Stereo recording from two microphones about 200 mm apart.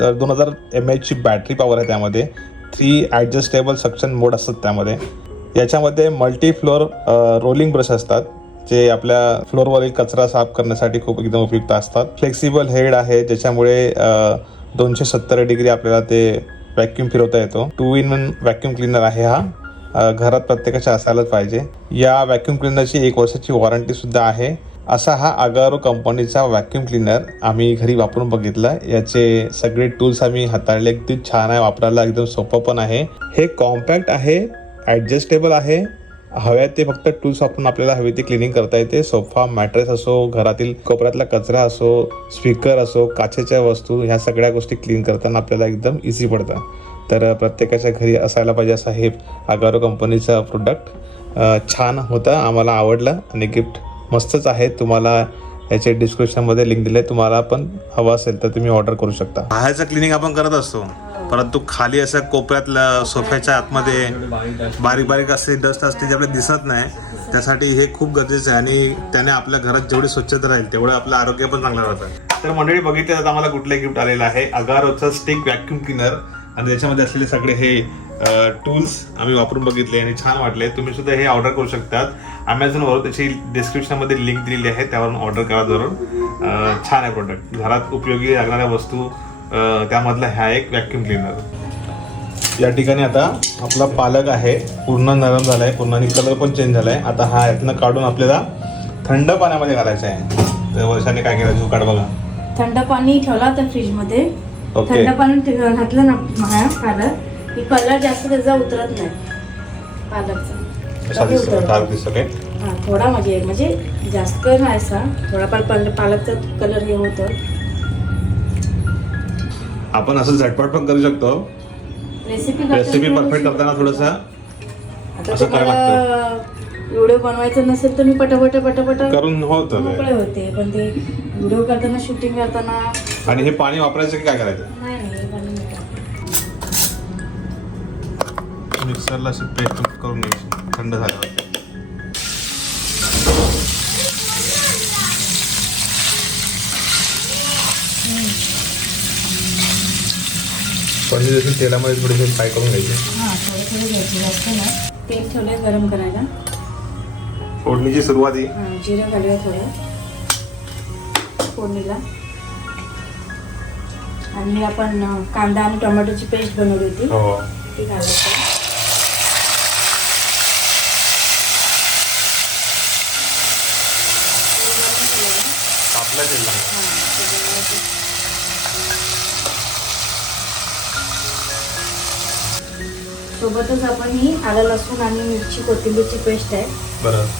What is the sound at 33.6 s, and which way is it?
Speech, 35° right (ahead or behind).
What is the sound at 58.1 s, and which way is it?
A man's voice, 5° left (ahead or behind).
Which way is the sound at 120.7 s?
Centre (ahead or behind).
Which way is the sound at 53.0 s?
5° left (ahead or behind).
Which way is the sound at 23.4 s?
25° right (ahead or behind).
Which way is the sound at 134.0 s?
Centre (ahead or behind).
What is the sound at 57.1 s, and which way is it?
A man's voice, 30° right (ahead or behind).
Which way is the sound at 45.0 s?
35° right (ahead or behind).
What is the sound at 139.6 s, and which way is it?
Speech, 5° right (ahead or behind).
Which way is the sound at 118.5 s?
5° left (ahead or behind).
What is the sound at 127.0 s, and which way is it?
Speech, centre (ahead or behind).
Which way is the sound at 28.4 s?
5° left (ahead or behind).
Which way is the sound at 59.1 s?
5° left (ahead or behind).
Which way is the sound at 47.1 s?
30° right (ahead or behind).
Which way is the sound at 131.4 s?
5° left (ahead or behind).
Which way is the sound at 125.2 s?
Centre (ahead or behind).